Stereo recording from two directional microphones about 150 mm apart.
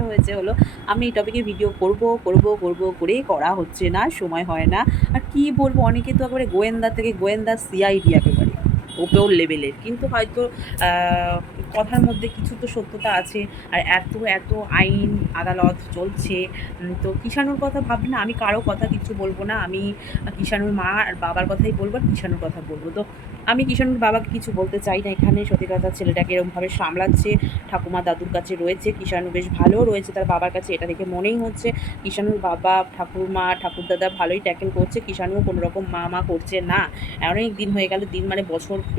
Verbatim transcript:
হয়েছে হলো আমি এই টপিকে ভিডিও করব করব করব করে করা হচ্ছে না, সময় হয় না। আর কি বলবো, অনেকে তো একেবারে গোয়েন্দা থেকে গোয়েন্দা সিআইডি একেবারে ওপর লেভেলের, কিন্তু হয়তো কথার মধ্যে কিছু তো সত্যতা আছে। আর এত এত আইন আদালত চলছে, তো কিষাণুর কথা ভাবি না, আমি কারো কথা কিছু বলবো না, আমি কিষাণুর মা আর বাবার কথাই বলবো, আর কিষাণুর কথা বলবো। তো আমি কিষাণুর বাবাকে কিছু বলতে চাই না এখানে। সত্যি কথা, ছেলেটাকে এরকমভাবে সামলাচ্ছে, ঠাকুমা দাদুর কাছে রয়েছে, কিষাণু বেশ ভালো রয়েছে তার বাবার কাছে, এটা দেখে মনেই হচ্ছে কিষাণুর বাবা ঠাকুরমা ঠাকুরদাদা ভালোই ট্যাকেল করছে, কিষাণুও কোনো রকম মা মা করছে না। অনেক দিন হয়ে গেল, দিন মানে বছর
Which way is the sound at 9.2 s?
Centre (ahead or behind).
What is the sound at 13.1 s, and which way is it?
Speech, 15° left (ahead or behind).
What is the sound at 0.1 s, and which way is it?
Speech, centre (ahead or behind).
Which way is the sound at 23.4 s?
20° left (ahead or behind).